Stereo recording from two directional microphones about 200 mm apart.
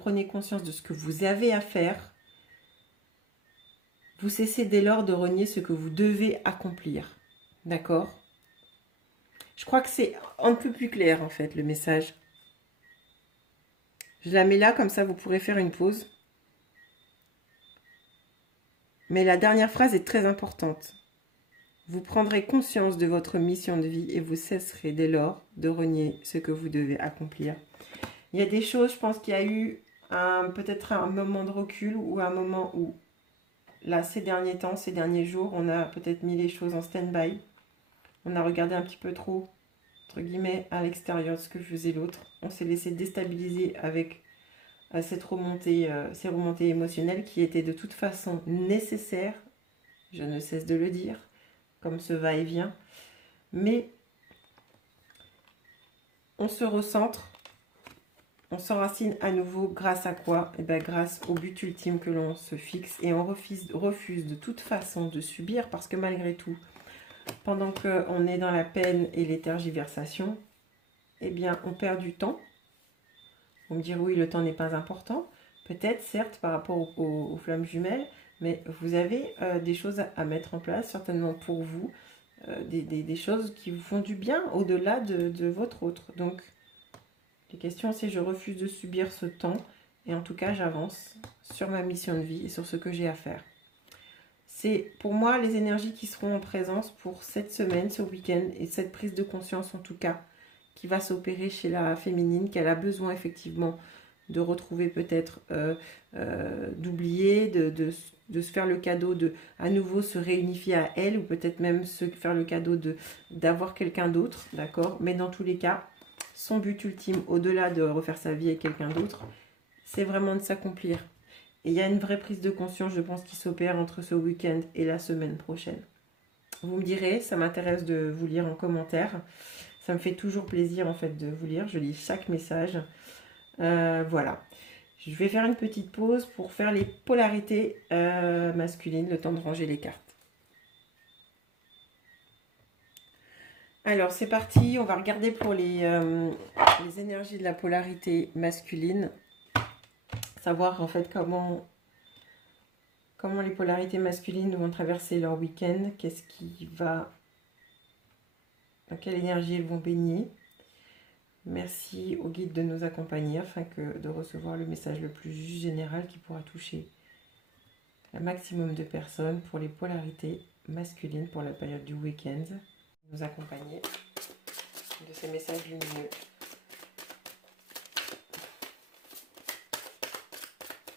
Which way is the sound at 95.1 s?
30° left (ahead or behind).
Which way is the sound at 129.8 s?
30° left (ahead or behind).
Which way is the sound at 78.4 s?
35° left (ahead or behind).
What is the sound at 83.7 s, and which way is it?
Speech, 35° left (ahead or behind).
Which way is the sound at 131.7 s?
35° left (ahead or behind).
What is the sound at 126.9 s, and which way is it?
Speech, 35° left (ahead or behind).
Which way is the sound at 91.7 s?
35° left (ahead or behind).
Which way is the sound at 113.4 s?
40° left (ahead or behind).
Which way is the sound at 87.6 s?
30° left (ahead or behind).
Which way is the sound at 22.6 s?
50° left (ahead or behind).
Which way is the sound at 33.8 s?
35° left (ahead or behind).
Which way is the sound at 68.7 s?
35° left (ahead or behind).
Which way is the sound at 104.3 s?
35° left (ahead or behind).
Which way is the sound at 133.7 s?
40° left (ahead or behind).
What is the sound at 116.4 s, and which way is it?
Speech, 35° left (ahead or behind).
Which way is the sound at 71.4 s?
35° left (ahead or behind).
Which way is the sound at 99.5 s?
35° left (ahead or behind).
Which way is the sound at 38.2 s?
35° left (ahead or behind).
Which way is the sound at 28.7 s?
35° left (ahead or behind).